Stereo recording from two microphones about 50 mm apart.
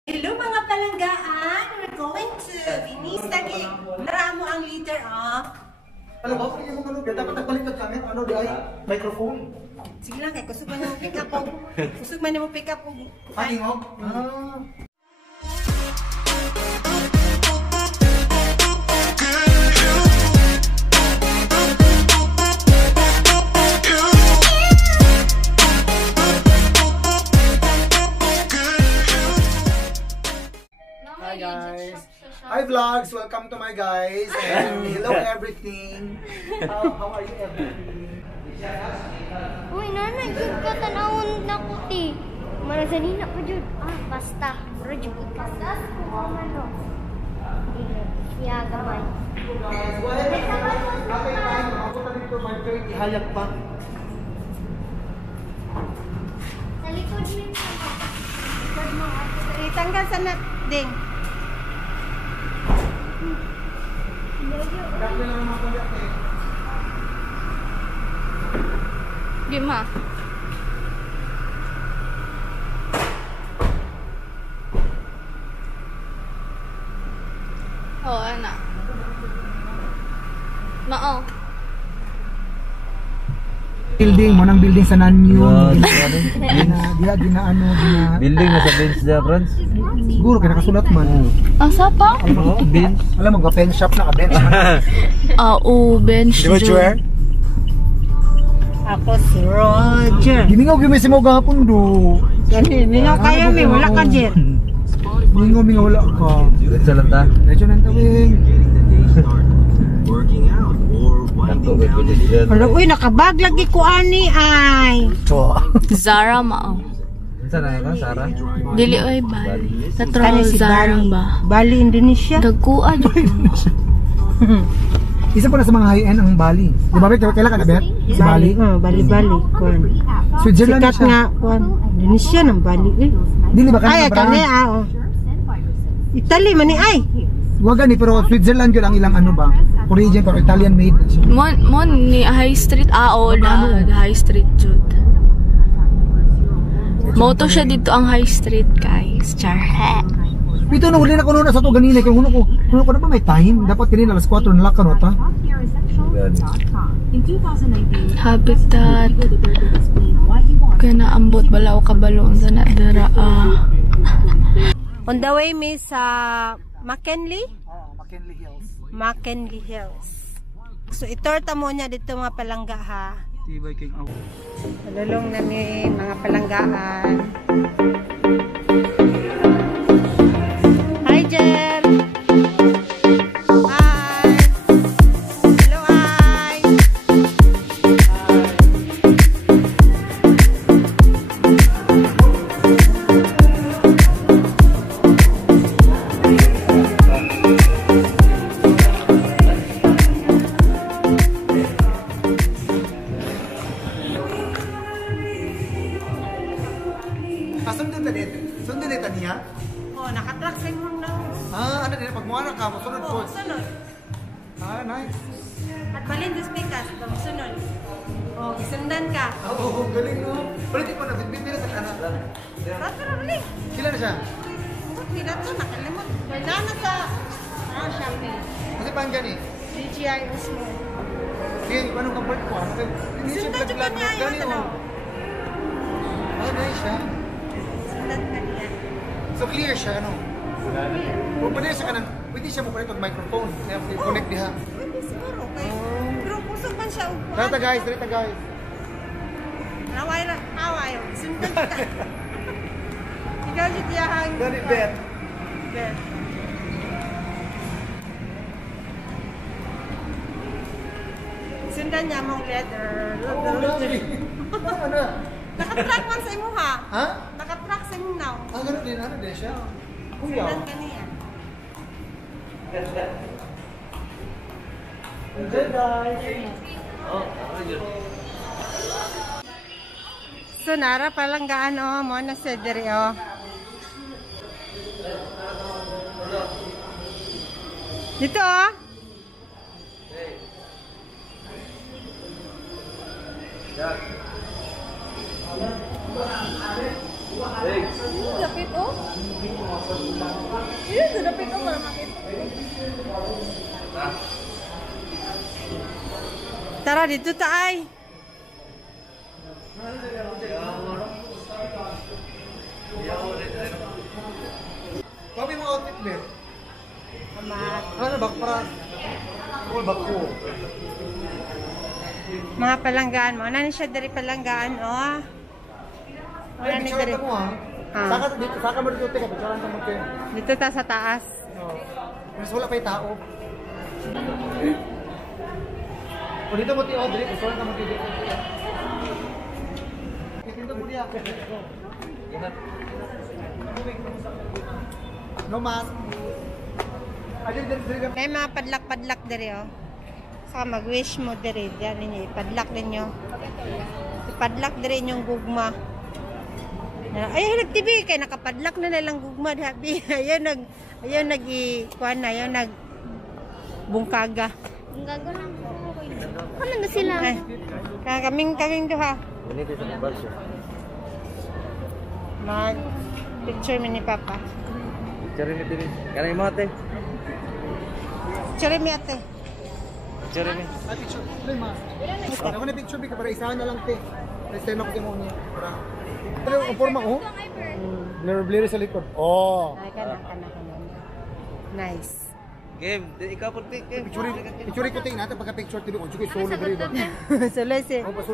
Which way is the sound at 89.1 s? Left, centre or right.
Centre.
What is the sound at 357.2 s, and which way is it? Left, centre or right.
A woman's voice, centre.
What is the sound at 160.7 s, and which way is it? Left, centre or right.
Speech, right.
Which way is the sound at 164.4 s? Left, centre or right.
Centre.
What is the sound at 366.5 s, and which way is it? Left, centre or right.
A woman's voice, right.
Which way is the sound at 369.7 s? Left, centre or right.
Centre.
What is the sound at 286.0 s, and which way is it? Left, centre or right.
Train wheels squealing, centre.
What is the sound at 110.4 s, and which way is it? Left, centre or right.
Vehicle, centre.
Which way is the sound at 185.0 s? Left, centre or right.
Centre.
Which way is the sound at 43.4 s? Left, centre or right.
Centre.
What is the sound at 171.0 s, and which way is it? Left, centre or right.
A woman's voice, centre.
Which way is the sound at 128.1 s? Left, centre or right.
Centre.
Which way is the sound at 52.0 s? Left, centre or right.
Centre.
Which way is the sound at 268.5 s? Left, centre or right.
Right.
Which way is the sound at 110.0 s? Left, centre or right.
Centre.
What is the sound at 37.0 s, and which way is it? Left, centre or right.
A man's voice, centre.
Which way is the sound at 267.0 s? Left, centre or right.
Centre.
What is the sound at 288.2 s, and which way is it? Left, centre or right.
Speech, right.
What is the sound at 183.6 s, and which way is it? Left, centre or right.
Music, centre.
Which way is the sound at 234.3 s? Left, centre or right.
Centre.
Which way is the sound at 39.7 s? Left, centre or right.
Centre.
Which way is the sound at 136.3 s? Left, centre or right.
Centre.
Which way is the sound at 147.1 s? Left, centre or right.
Centre.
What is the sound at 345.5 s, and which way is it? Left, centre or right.
Speech, centre.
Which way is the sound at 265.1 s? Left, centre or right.
Centre.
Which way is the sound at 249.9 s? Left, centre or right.
Centre.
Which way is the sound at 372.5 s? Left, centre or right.
Right.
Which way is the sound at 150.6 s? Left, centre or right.
Centre.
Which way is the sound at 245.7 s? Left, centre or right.
Centre.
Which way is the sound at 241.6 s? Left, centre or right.
Centre.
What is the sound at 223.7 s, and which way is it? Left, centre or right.
Speech, right.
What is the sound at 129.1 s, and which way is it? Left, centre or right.
A woman's voice, centre.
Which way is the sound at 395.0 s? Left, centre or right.
Centre.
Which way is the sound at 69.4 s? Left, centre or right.
Centre.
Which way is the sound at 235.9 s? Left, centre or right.
Centre.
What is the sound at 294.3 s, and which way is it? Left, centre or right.
Train, centre.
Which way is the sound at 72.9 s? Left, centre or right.
Left.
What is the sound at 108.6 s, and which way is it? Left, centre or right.
Vehicle, left.